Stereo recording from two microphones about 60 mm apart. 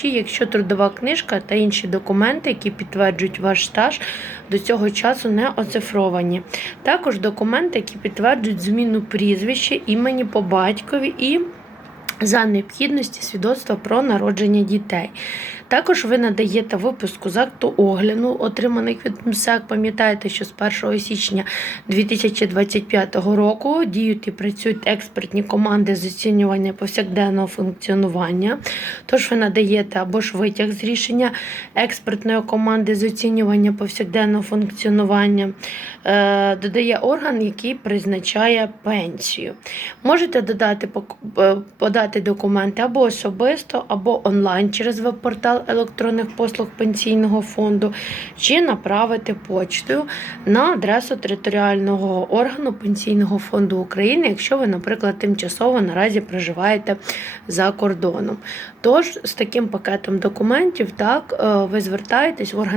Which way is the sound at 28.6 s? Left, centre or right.
Left.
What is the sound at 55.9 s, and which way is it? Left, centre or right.
Speech, left.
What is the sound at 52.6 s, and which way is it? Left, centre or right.
Speech, left.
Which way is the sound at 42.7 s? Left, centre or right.
Left.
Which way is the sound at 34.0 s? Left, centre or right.
Left.